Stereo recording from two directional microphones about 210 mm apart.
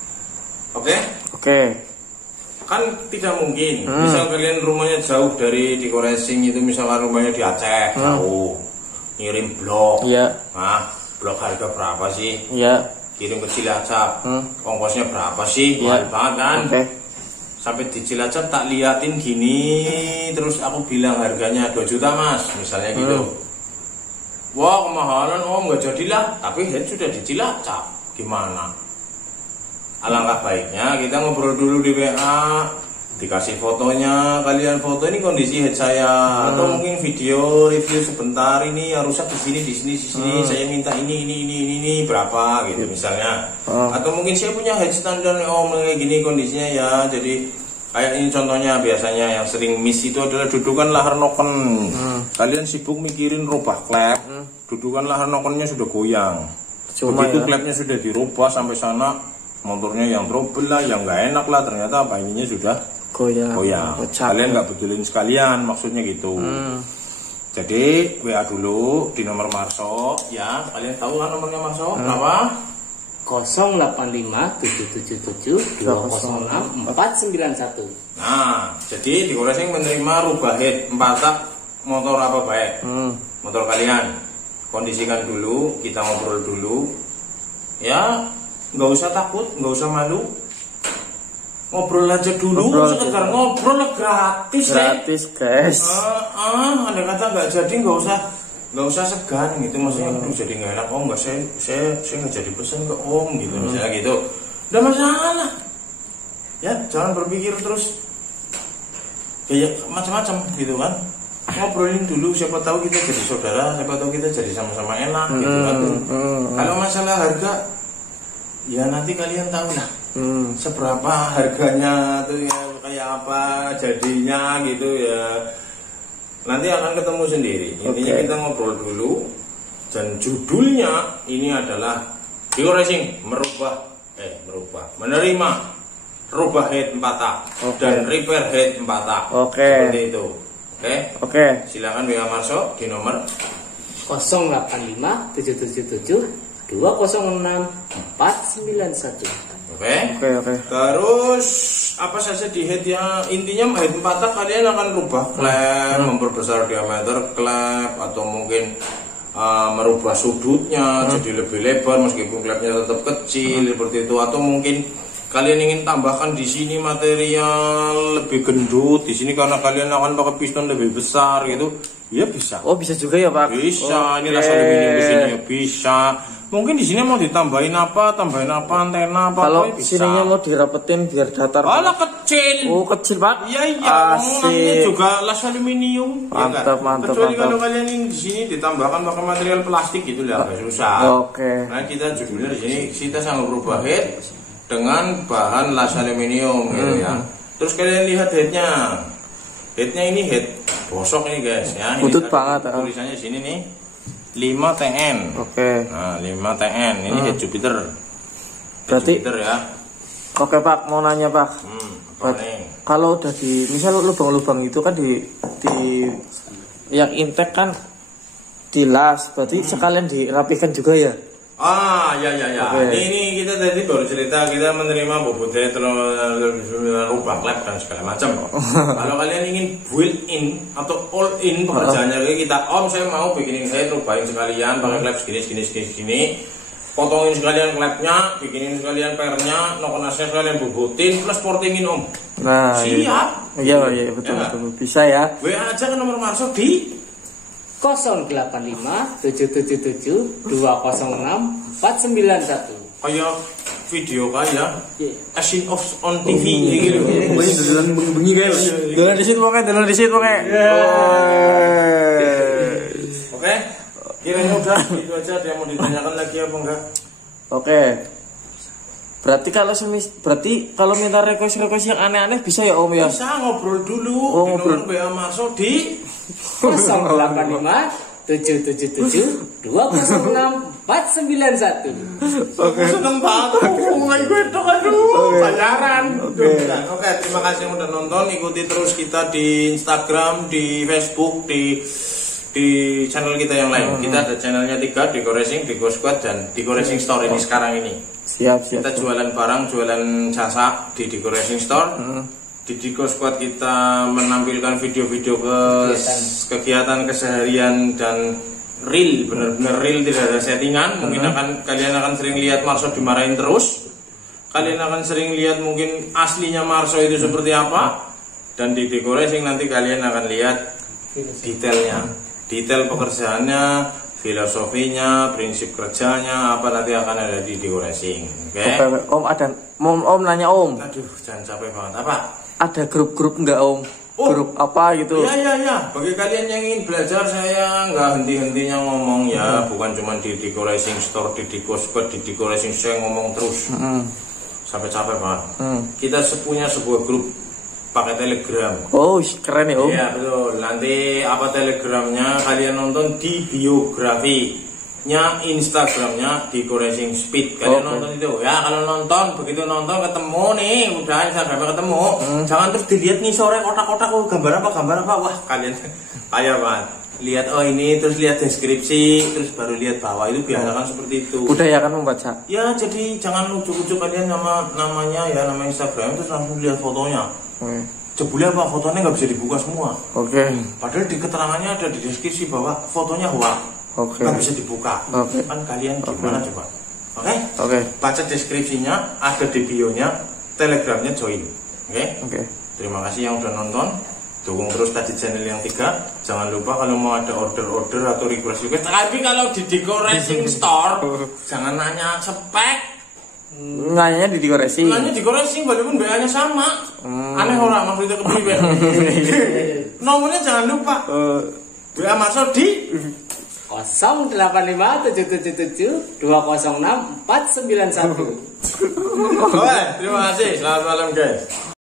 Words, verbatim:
Oke? Oke. Kan tidak mungkin. Hmm. Misal kalian rumahnya jauh dari di Koresing itu, misalkan rumahnya di Aceh, hmm. jauh. Ngirim blok. Iya. Nah, blok harga berapa sih? Iya. Kirim ke Cilacap. Hmm. Ongkosnya berapa sih? Mahal ya. banget kan? Oke. Sampai di Cilacap tak liatin gini, terus aku bilang harganya dua juta mas, misalnya gitu. Hmm. Wah kemahalan om, nggak jadilah. Tapi head sudah di Cilacap, gimana? Alangkah baiknya kita ngobrol dulu di W A, dikasih fotonya, kalian foto ini kondisi head saya, hmm. atau mungkin video review sebentar, ini yang rusak di sini, di sini, di sini, hmm. saya minta ini, ini, ini, ini, ini berapa gitu misalnya. Hmm. Atau mungkin saya punya head standar om kayak gini kondisinya ya, jadi kayak ini contohnya biasanya yang sering miss itu adalah dudukan lahar noken. Hmm. Kalian sibuk mikirin rubah klep, hmm. dudukan lahar nokennya sudah goyang. Cuma begitu ya. Klepnya sudah dirubah sampai sana, motornya yang trouble lah, yang nggak enak lah, ternyata apa ininya sudah goyang. goyang. Kalian nggak betulin sekalian, maksudnya gitu. Hmm. Jadi W A dulu di nomor Marso, ya kalian tahu kan nomornya Marso? Hmm. Berapa? nol delapan lima tujuh tujuh tujuh dua nol enam empat sembilan satu. Nah, jadi di Koresing menerima rubah head empat tak motor apa baik. Hmm. Motor kalian kondisikan dulu, kita ngobrol dulu. Ya, nggak usah takut, nggak usah malu. Ngobrol aja dulu, sekedar ngobrol lah, gratis, gratis deh. guys. Ah, uh, uh, ada kata nggak jadi, nggak usah, nggak usah segan gitu. Maksudnya, aduh jadi nggak enak om, nggak saya, saya, saya nggak jadi pesen ke om gitu, hmm. misalnya gitu. Udah masalah. Ya, jangan berpikir terus kayak macam-macam gitu kan. Ngobrolin dulu, siapa tahu kita jadi saudara, siapa tahu kita jadi sama-sama enak hmm. gitu kan. Hmm. Kalau masalah harga, ya nanti kalian tahu lah. Hmm. Seberapa harganya tuh ya, kayak apa jadinya gitu ya, nanti akan ketemu sendiri. Intinya okay. kita ngobrol dulu. Dan judulnya ini adalah di Koresing merubah eh merubah menerima rubah head empat tak okay. dan repair head empat tak okay. seperti itu. Oke okay? Oke okay. Silakan W A Marso di nomor nol delapan lima tujuh tujuh tujuh dua nol enam empat sembilan satu. Oke, okay. okay, okay. Terus apa saja di head ya, intinya head empat tak kalian akan rubah klep, hmm. memperbesar diameter klep, atau mungkin uh, merubah sudutnya hmm. jadi lebih lebar meskipun klepnya tetap kecil hmm. seperti itu, atau mungkin kalian ingin tambahkan di sini material lebih gendut di sini karena kalian akan pakai piston lebih besar gitu, ya bisa. Oh bisa juga ya Pak? Bisa, okay. Ini rasa aluminium di sini ya bisa. Mungkin di sini mau ditambahin apa, tambahin apa, antena apa. Kalau sininya mau dirapetin biar datar. Alah kecil. Oh kecil Pak. Iya iya. Namanya juga las aluminium. Mantap ya, mantap. Kecuali mantap. Kalau kalian ini di sini ditambahkan pakai material plastik gitu lah, agak susah. Oke. Okay. Nah kita judulnya di sini kita sanggup berubah head dengan bahan las aluminium hmm. gitu ya. Terus kalian lihat headnya. Headnya ini head bosok ini guys ya. Butut banget. Tulisannya sini nih. lima T N. Oke. Okay. Nah, lima T N. Ini hmm. head Jupiter. Head Berarti Jupiter ya. Oke, okay, Pak, mau nanya, Pak. Hmm, kalau udah di misal lubang-lubang itu kan di di yang intake kan Dilas, berarti hmm. sekalian dirapikan juga ya? Ah, ya ya ya. Okay. Ini, ini kita tadi baru cerita kita menerima bobotnya terus rubah klep dan segala macam. Kalau kalian ingin build in atau all in pekerjaannya kayak kita, om saya mau bikinin saya rubahin sekalian pakai klep segini segini segini segini, potongin sekalian klepnya, bikinin sekalian pernya, nokonasnya sekalian bobotin plus portingin om. Nah, siap. Iya iya betul ya. Betul bisa ya. W A aja ke nomor Marso di nol delapan lima tujuh tujuh tujuh dua nol enam empat sembilan satu. Kayak video kayak yeah. Asin of on T V gitu. Bengi dalan bengi kae. Dalan di situ pokoke, dalan di situ pokoke. Oke. Kiranya udah gitu aja, ada yang mau ditanyakan lagi apa enggak? Oke. Berarti kalau semis, berarti kalau minta request-request yang aneh-aneh bisa ya Om ya? Bisa ngobrol dulu. Oh, ngobrol. W A Marso di nol delapan lima tujuh tujuh tujuh dua nol enam empat sembilan satu. Oke. Seneng banget ngomongin gue dong, aduh, bayaran. Oke. Oke, terima kasih yang udah nonton. Ikuti terus kita di Instagram, di Facebook, di di channel kita yang lain. Kita ada channelnya tiga, Diko Racing, Diko Squad, dan Diko Racing Store ini sekarang ini. Siap, siap. Kita jualan barang, jualan jasa di Diko Racing Store. Hmm. Di Diko Squad kita menampilkan video-video ke kegiatan. kegiatan keseharian dan real, bener-bener real, tidak ada settingan. Mungkin hmm. akan kalian akan sering lihat Marso dimarahin terus. Kalian akan sering lihat mungkin aslinya Marso itu seperti apa. Dan di Diko Racing nanti kalian akan lihat detailnya. Detail pekerjaannya, filosofinya, prinsip kerjanya, apa nanti akan ada di Diko Racing. Oke. Okay? Om ada, om, om nanya Om. Aduh, jangan capek banget. Apa? Ada grup-grup enggak Om? Oh, grup apa gitu? Iya iya iya. Bagi kalian yang ingin belajar, saya nggak henti-hentinya ngomong ya. Hmm. Bukan cuma di Diko Racing Store, di Diko Squad, di Diko Racing, saya ngomong terus. Hmm. Sampai capek banget. Hmm. Kita punya sebuah grup pakai Telegram. Oh, keren ya Om. Iya betul. Nanti apa Telegramnya kalian nonton di biografinya Instagramnya Diko Racing Speed. Kalian okay. nonton itu ya. Kalau nonton begitu nonton ketemu nih, udah Instagramnya ketemu. Hmm. Jangan terus dilihat nih sore kotak-kotak, oh gambar apa gambar apa. Wah kalian kaya banget. Lihat oh ini, terus lihat deskripsi, terus baru lihat bawah. Itu biasakan oh. seperti itu. Udah ya kan membaca. Ya jadi jangan ujuk-ujuk kalian nama namanya ya nama Instagram terus langsung lihat fotonya. Hmm. Jebulnya apa fotonya nggak bisa dibuka semua. Oke. Okay. Padahal di keterangannya ada di deskripsi bahwa fotonya hoax. Oke. Okay. Nggak bisa dibuka. Oke. Okay. Kan kalian gimana okay. coba? Oke. Okay? Oke. Okay. Baca deskripsinya, ada di bio-nya, Telegramnya join. Oke. Okay? Oke. Okay. Terima kasih yang udah nonton. Dukung terus tadi channel yang tiga. Jangan lupa kalau mau ada order-order atau request-request. Tapi kalau di Diko Racing Store, jangan nanya spek. Nanya di Diko Racing. Nanya Diko Racing walaupun B A-nya sama. Hmm. Aneh orang maksudnya kepriwe. Nomornya jangan lupa. Uh, B A Marso di nol delapan lima tujuh tujuh tujuh dua nol enam empat sembilan satu. Oke, terima kasih. Selamat malam guys.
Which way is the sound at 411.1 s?
15° right (ahead or behind).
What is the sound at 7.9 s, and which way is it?
A man's voice, 15° right (ahead or behind).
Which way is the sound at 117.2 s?
15° right (ahead or behind).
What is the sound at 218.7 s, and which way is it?
Speech, 15° right (ahead or behind).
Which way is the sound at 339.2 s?
Centre (ahead or behind).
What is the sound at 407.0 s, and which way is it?
A man's voice, 10° right (ahead or behind).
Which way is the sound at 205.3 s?
10° right (ahead or behind).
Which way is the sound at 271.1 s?
30° right (ahead or behind).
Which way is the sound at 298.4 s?
15° right (ahead or behind).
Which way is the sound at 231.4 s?
15° right (ahead or behind).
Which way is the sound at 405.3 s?
Centre (ahead or behind).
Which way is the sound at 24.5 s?
5° right (ahead or behind).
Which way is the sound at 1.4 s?
20° right (ahead or behind).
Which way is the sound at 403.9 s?
10° right (ahead or behind).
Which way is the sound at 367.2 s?
5° right (ahead or behind).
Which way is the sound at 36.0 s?
15° right (ahead or behind).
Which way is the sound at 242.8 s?
Centre (ahead or behind).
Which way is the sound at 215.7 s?
15° right (ahead or behind).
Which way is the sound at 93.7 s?
10° right (ahead or behind).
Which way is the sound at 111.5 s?
10° right (ahead or behind).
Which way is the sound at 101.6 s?
Centre (ahead or behind).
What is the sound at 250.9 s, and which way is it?
Speech, 45° left (ahead or behind).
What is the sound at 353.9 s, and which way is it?
Mantra, 10° right (ahead or behind).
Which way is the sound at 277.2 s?
50° left (ahead or behind).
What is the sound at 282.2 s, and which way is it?
A man's voice, 10° right (ahead or behind).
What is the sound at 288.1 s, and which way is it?
Speech, centre (ahead or behind).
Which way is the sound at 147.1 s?
45° left (ahead or behind).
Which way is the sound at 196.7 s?
15° right (ahead or behind).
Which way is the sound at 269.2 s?
20° right (ahead or behind).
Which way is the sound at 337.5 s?
15° right (ahead or behind).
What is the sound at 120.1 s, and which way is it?
Mantra, 15° right (ahead or behind).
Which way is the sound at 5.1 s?
Centre (ahead or behind).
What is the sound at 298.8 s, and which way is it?
Speech, centre (ahead or behind).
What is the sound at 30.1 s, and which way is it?
A man's voice, 10° right (ahead or behind).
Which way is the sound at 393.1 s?
Centre (ahead or behind).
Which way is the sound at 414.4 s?
50° left (ahead or behind).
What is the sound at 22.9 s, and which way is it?
A man's voice, 15° right (ahead or behind).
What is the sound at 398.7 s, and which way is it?
Speech, 5° right (ahead or behind).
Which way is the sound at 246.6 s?
5° right (ahead or behind).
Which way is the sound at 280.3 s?
50° left (ahead or behind).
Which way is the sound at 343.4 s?
15° right (ahead or behind).